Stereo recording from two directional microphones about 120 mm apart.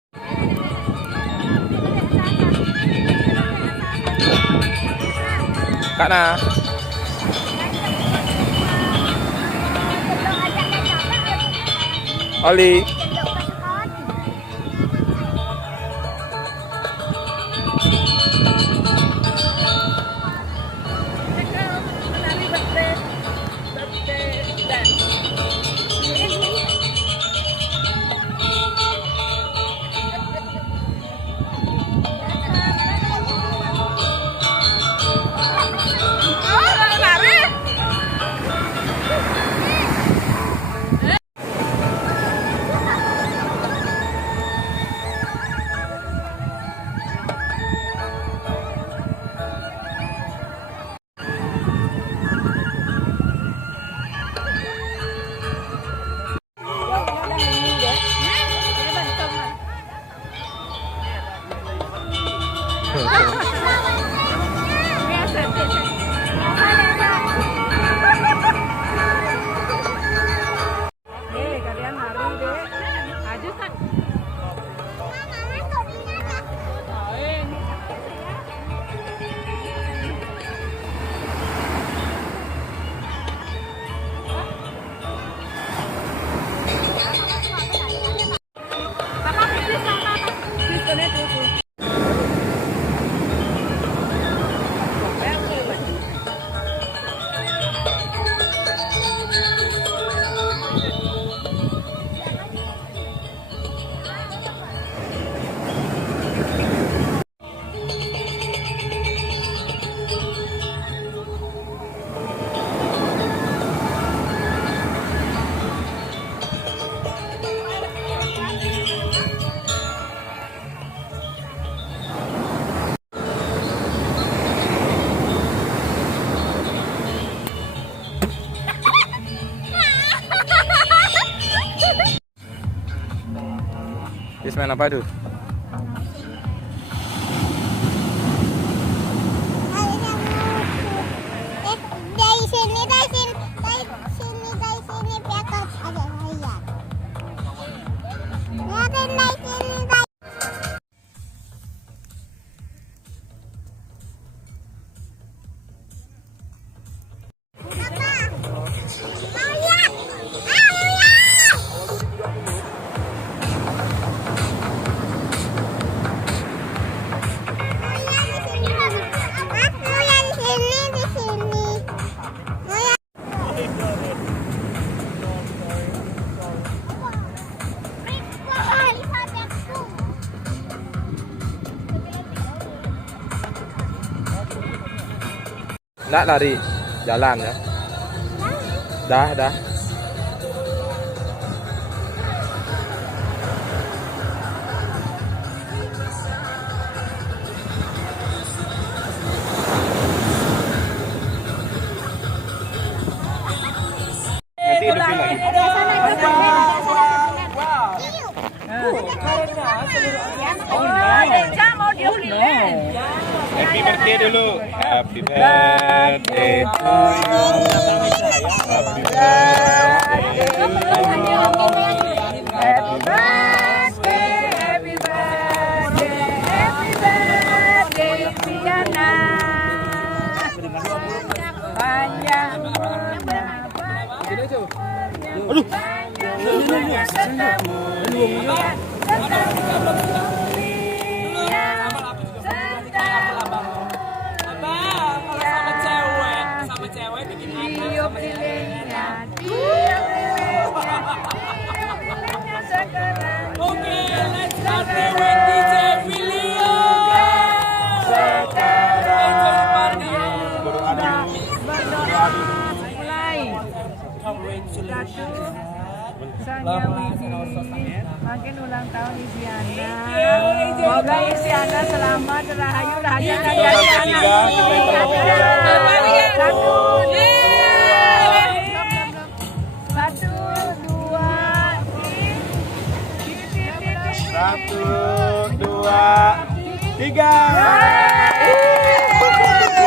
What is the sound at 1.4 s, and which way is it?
Music, 5° right (ahead or behind).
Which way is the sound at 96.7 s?
15° left (ahead or behind).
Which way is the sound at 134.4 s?
30° left (ahead or behind).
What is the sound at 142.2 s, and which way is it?
Child singing, 55° left (ahead or behind).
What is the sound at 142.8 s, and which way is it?
Music, 40° left (ahead or behind).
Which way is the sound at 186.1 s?
20° left (ahead or behind).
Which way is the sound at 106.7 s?
20° right (ahead or behind).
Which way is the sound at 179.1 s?
25° left (ahead or behind).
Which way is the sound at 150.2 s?
10° right (ahead or behind).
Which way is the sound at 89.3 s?
Centre (ahead or behind).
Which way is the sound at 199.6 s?
30° right (ahead or behind).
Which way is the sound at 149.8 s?
15° left (ahead or behind).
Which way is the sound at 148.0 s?
Centre (ahead or behind).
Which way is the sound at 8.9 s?
5° right (ahead or behind).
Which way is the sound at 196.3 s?
30° left (ahead or behind).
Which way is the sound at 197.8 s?
35° left (ahead or behind).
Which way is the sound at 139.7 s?
20° left (ahead or behind).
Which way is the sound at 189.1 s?
25° left (ahead or behind).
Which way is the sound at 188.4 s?
30° left (ahead or behind).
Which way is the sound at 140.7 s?
5° left (ahead or behind).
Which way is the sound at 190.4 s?
30° left (ahead or behind).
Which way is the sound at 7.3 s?
Centre (ahead or behind).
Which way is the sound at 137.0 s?
55° left (ahead or behind).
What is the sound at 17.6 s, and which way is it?
Music, 50° left (ahead or behind).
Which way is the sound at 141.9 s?
20° left (ahead or behind).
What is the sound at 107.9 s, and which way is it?
Music, 50° left (ahead or behind).